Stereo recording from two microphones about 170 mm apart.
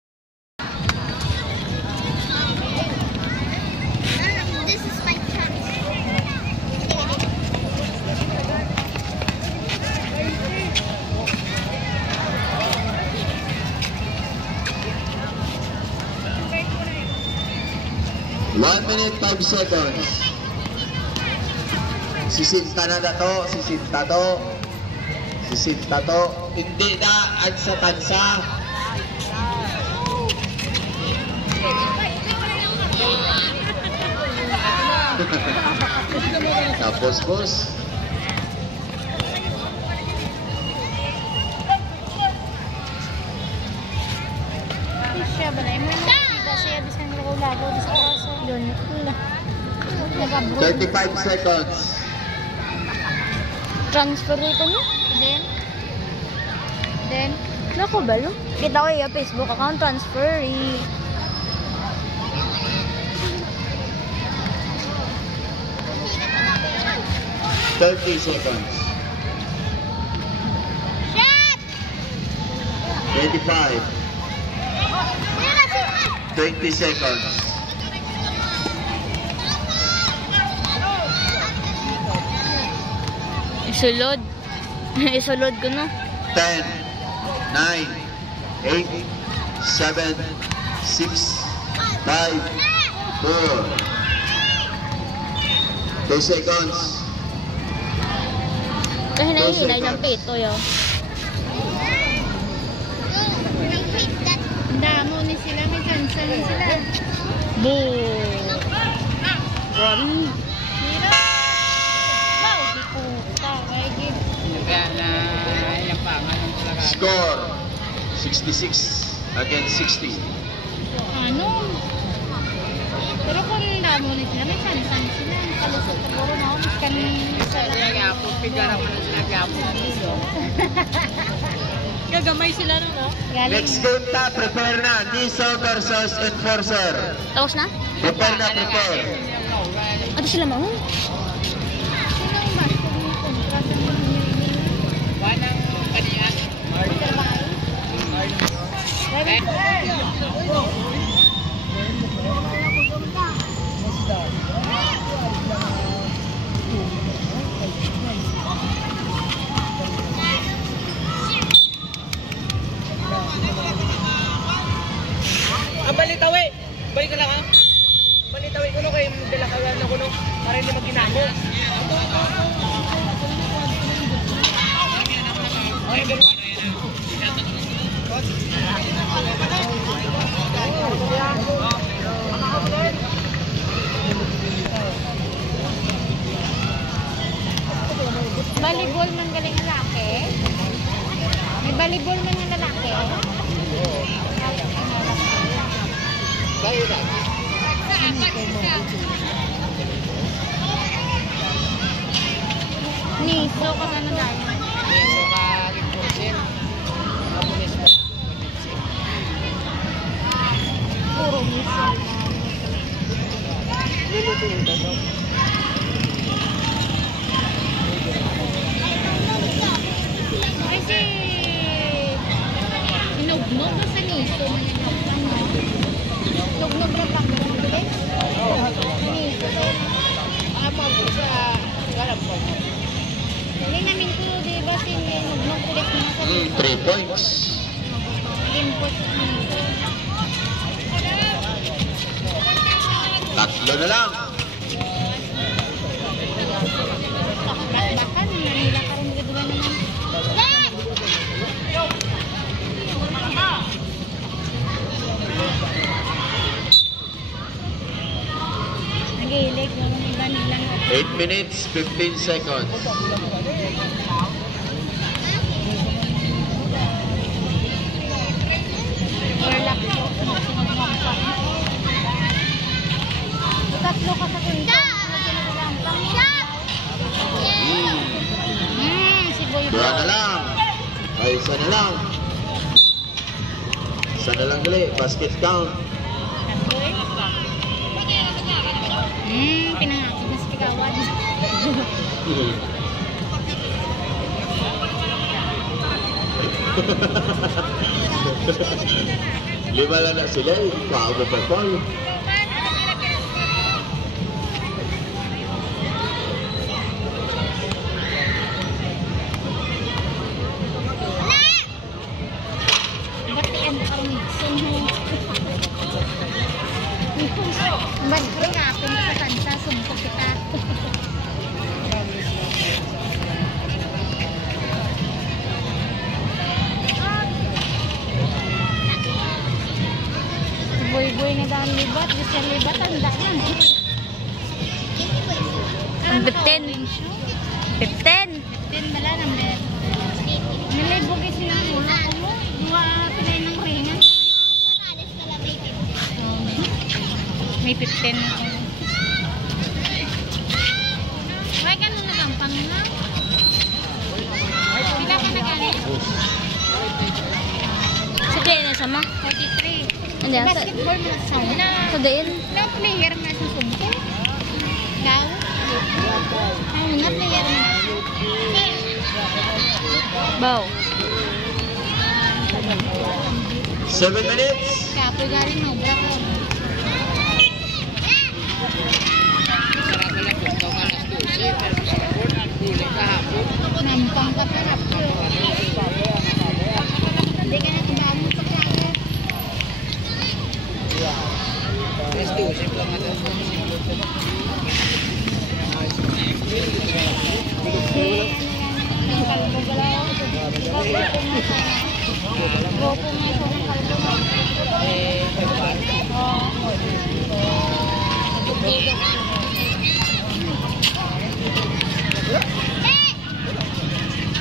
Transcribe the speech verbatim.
one minute, five seconds. Sisinta na na to, sisinta to. Sisinta to. Hindi na, at sa tansa. Tapos, boss. Siya ba na yung saya bisa nilagaw di sa kaso. Yun, thirty-five seconds. Transfer ko niya. Then, then, naku ba yun? Kita ko yung Facebook account transfer eh. thirty seconds. Shut! twenty-five. twenty seconds. Isulod. Isulod ko na. ten, nine, eight, seven, six, five, four. two seconds. Kasi nahihinay ng pito yun. Damo ni sila, may chansa ni sila. Boom! Run! Hero! Wow! Di puta, may give. Kaya na ilang pangan yung talaga. Score! sixty-six against sixty. Ano? Pero kung damo ni sila, may chansa ni sila. Kalusot na buro na ako. Mas kanin sa lagapo. Pigara mo na sa lagapo. Gagamay sila na, no? Next game ta, prepare na. Niso versus Enforcer. Tapos na? Prepare na, prepare. Ano sila mo? Sinong ba? Wanang kaniyan. Balitawi! Balik ka lang ha? Balitawi ko no kayo dalakawan na ko no para hindi magkinamo. Okay, gano'n. Volleyball man galing lalaki? May volleyball man yung lalaki? Oo. Dahil na. Niso ka na na dahil. Niso ka rin po din. Abulis mo. Puro missile. Kasi sinugnog na sa nito. Sinugnog na pang nito. Nito. Ako sa garap ko. Hindi namin ko, di ba, sinugnog ulit na sa nito. Three points. Input nito. Tatlo na lang. Bakbakan, nanila ka rin gagawa naman. Nagilig naman iba nilang. eight minutes, fifteen seconds. Tatlo ka sa tunda. Hmm, si Boy Boy. Dua na lang. Ay, isa na lang. Isa na lang dali. Basket count. Hmm, pinangakot na si Kikawan. Lima lang na sila. Kaabo pa po. Balik na ako sa kansa, sumpok kita. Boy-boy na daw ang libat, gusto yung libat, tanda yan. fifteen. fifteen. fifteen bala naman. Nilibugis na ang ulo mo. Dua pinay ng ringan. May fifteen. May ganun na gampang na. Pila ka na gani? Sa diin na sama? forty-three. Basketball mo na sama na. Sa diin? Na player na sa sumpo. Daw? Ay, na player na. Bow. Seven minutes. Kapoy galing mo. Bravo. Nampang ka pa rapyo. Hindi ka na kumamot sa klaro. Gopo nga ito ng kalbo. Oo.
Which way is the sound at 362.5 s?
65° left (ahead or behind).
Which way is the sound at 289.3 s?
70° left (ahead or behind).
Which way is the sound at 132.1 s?
60° right (ahead or behind).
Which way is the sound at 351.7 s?
75° left (ahead or behind).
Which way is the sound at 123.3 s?
45° left (ahead or behind).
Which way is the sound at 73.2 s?
45° left (ahead or behind).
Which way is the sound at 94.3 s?
40° left (ahead or behind).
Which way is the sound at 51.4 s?
30° left (ahead or behind).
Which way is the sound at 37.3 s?
25° right (ahead or behind).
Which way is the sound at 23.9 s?
20° left (ahead or behind).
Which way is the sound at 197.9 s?
50° left (ahead or behind).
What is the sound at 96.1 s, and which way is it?
A man's voice, 20° right (ahead or behind).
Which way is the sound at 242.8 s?
45° left (ahead or behind).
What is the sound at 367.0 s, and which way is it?
A child's voice, 70° left (ahead or behind).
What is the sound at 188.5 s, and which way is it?
Speech, 35° left (ahead or behind).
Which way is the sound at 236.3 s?
30° left (ahead or behind).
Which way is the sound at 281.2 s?
20° right (ahead or behind).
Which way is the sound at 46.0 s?
35° left (ahead or behind).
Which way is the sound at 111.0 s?
15° left (ahead or behind).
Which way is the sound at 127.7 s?
80° left.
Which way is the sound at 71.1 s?
35° left (ahead or behind).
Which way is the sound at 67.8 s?
50° left (ahead or behind).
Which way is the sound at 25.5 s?
20° left (ahead or behind).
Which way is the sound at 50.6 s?
30° left (ahead or behind).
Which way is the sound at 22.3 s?
25° right (ahead or behind).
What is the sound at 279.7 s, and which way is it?
A man's voice, 30° left (ahead or behind).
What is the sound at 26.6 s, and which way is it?
Music, 35° left (ahead or behind).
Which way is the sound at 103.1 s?
50° left (ahead or behind).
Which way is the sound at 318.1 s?
65° left (ahead or behind).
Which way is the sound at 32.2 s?
45° left (ahead or behind).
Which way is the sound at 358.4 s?
30° left (ahead or behind).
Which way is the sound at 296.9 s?
15° right (ahead or behind).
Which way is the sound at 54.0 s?
15° left (ahead or behind).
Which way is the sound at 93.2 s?
25° right (ahead or behind).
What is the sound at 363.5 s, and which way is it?
Run, 70° left (ahead or behind).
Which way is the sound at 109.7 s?
60° left (ahead or behind).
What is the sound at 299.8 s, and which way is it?
Speech, 15° right (ahead or behind).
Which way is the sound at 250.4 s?
75° left (ahead or behind).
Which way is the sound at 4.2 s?
75° left (ahead or behind).